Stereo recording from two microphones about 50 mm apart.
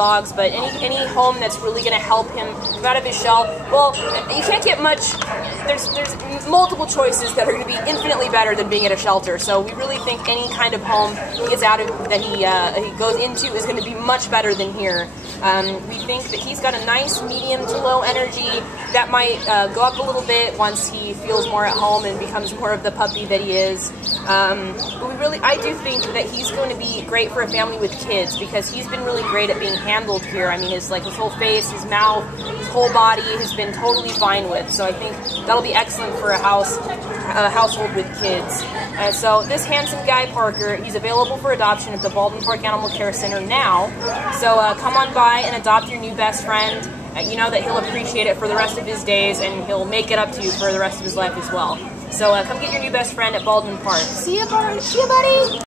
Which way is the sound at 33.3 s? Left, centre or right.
Left.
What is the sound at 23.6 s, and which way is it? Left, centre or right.
Speech, left.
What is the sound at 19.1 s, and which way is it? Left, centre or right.
Speech, left.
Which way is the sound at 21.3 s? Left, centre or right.
Left.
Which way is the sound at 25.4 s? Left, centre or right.
Left.